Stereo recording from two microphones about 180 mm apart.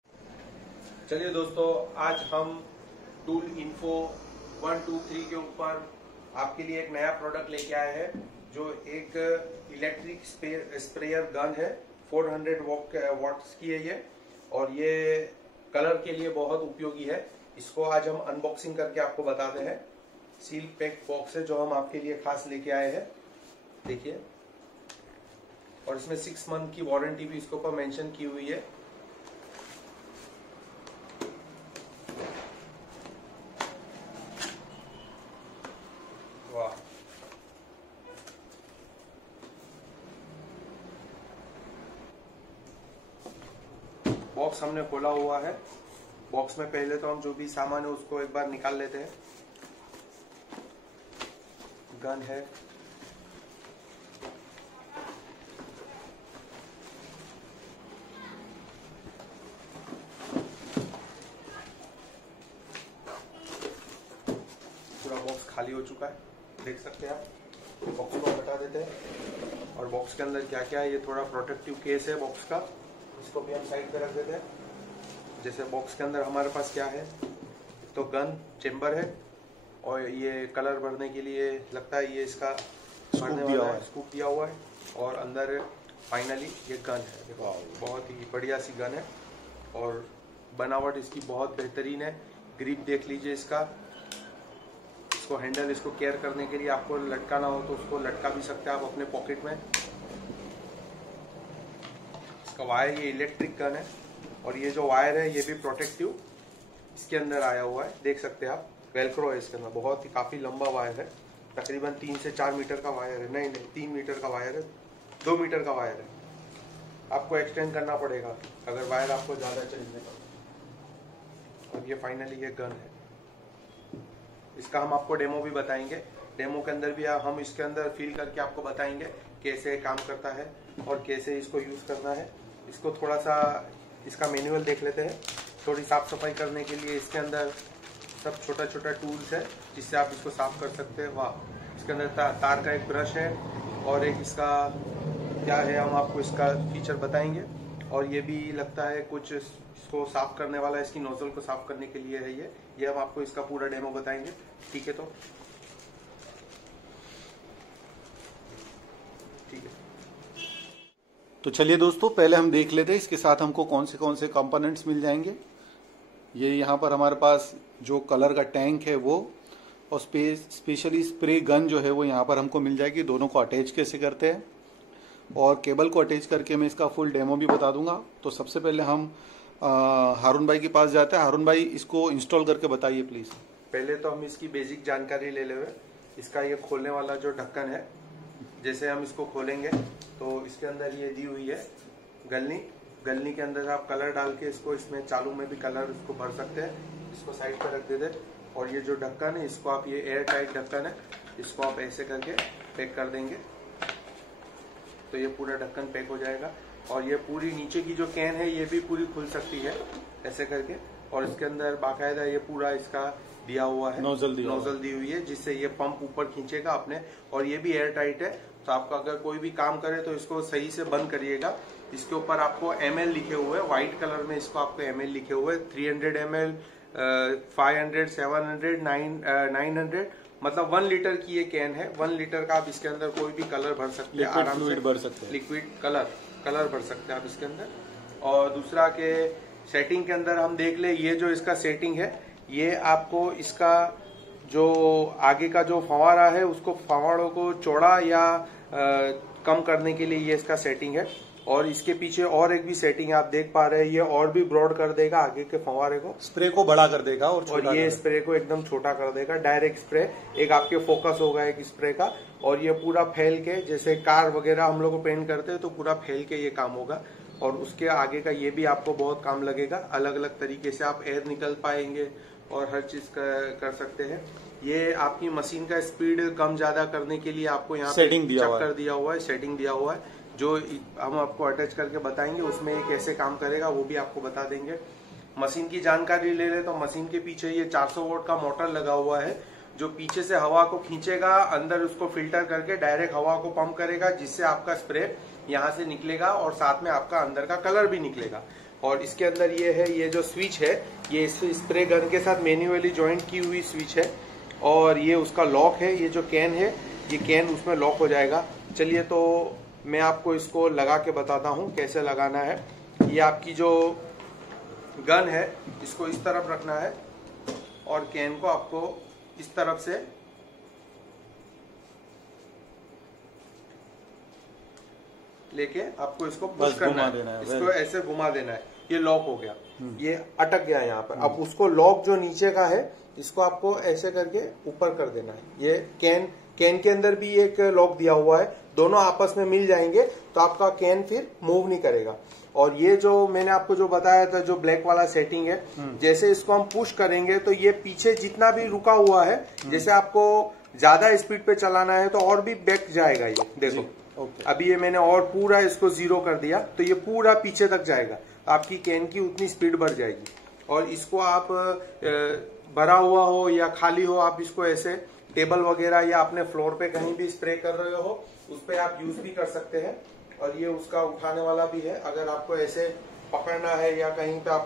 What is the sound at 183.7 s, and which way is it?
Speech, 15° right (ahead or behind).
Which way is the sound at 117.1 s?
10° right (ahead or behind).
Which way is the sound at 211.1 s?
10° right (ahead or behind).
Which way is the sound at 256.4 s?
20° right (ahead or behind).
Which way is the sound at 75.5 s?
Centre (ahead or behind).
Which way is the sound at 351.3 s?
15° left (ahead or behind).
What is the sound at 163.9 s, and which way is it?
A man's voice, 25° right (ahead or behind).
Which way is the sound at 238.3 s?
5° right (ahead or behind).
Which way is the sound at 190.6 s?
20° left (ahead or behind).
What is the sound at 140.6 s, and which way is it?
A man's voice, 10° right (ahead or behind).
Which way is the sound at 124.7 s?
10° left (ahead or behind).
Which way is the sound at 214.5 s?
Centre (ahead or behind).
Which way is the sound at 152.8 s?
5° left (ahead or behind).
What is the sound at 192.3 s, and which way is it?
A man's voice, 15° right (ahead or behind).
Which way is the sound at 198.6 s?
20° right (ahead or behind).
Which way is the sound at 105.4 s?
10° right (ahead or behind).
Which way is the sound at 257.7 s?
10° left (ahead or behind).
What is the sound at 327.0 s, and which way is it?
A man's voice, 30° right (ahead or behind).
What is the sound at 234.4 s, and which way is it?
Speech, 30° right (ahead or behind).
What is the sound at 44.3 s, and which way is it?
Speech, 5° left (ahead or behind).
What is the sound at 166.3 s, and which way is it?
Speech, 30° right (ahead or behind).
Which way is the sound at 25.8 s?
Centre (ahead or behind).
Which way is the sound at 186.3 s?
10° right (ahead or behind).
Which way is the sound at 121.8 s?
Centre (ahead or behind).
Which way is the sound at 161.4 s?
30° right (ahead or behind).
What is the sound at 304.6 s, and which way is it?
A man's voice, 5° right (ahead or behind).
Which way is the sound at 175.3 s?
40° right (ahead or behind).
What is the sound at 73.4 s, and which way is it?
Speech, 15° left (ahead or behind).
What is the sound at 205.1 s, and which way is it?
A man's voice, 10° right (ahead or behind).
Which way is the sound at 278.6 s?
5° left (ahead or behind).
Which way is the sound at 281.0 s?
5° right (ahead or behind).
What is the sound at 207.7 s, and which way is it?
A man's voice, 10° right (ahead or behind).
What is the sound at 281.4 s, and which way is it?
Speech, 20° right (ahead or behind).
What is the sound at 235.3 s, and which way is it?
A man's voice, 5° right (ahead or behind).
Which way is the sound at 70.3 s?
5° right (ahead or behind).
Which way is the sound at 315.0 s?
5° left (ahead or behind).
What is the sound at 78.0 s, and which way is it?
Speech, centre (ahead or behind).